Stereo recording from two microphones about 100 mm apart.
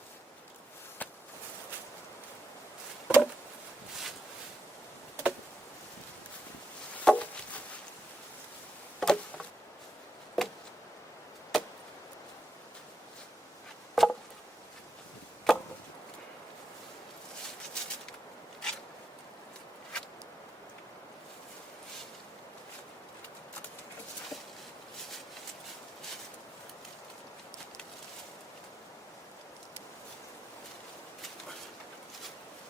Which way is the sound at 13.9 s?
5° left (ahead or behind).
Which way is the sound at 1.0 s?
15° left (ahead or behind).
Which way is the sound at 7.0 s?
10° left (ahead or behind).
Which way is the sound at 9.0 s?
5° left (ahead or behind).